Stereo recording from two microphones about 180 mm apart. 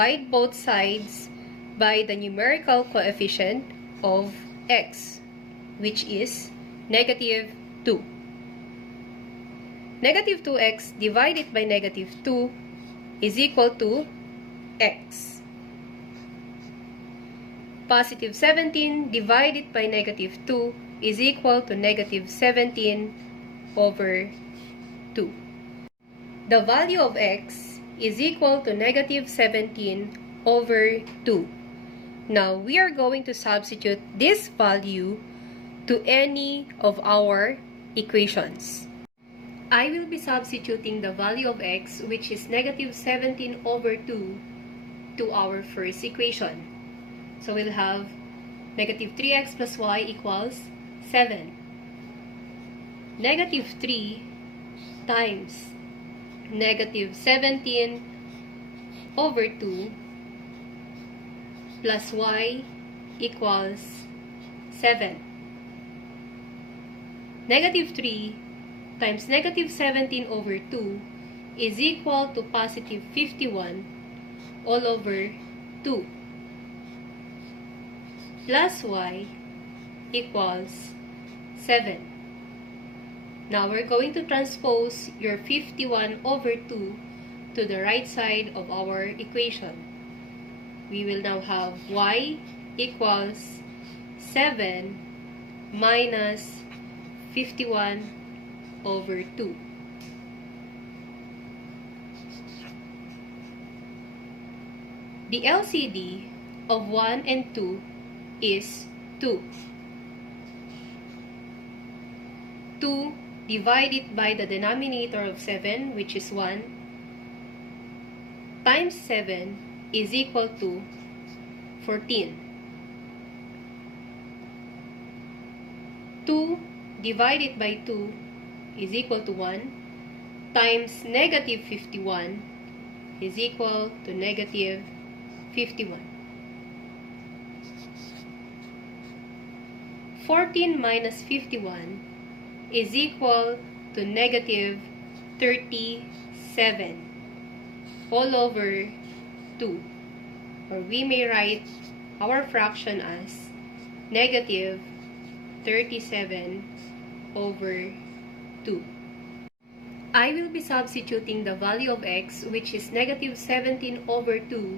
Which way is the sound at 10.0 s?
55° left (ahead or behind).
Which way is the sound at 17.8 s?
55° left (ahead or behind).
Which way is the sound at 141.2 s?
45° left (ahead or behind).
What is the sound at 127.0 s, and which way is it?
A woman's voice, 40° left (ahead or behind).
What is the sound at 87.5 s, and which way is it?
A woman's voice, 45° left (ahead or behind).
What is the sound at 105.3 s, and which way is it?
A woman's voice, 40° left (ahead or behind).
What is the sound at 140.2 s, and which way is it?
A woman's voice, 40° left (ahead or behind).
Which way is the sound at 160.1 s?
55° left (ahead or behind).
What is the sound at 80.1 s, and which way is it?
A woman's voice, 40° left (ahead or behind).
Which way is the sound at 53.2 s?
35° left (ahead or behind).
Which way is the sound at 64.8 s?
40° left (ahead or behind).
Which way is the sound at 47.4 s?
50° left (ahead or behind).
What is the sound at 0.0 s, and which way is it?
A woman's voice, 55° left (ahead or behind).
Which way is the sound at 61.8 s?
45° left (ahead or behind).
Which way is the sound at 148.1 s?
40° left (ahead or behind).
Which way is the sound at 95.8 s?
40° left (ahead or behind).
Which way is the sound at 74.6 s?
40° left (ahead or behind).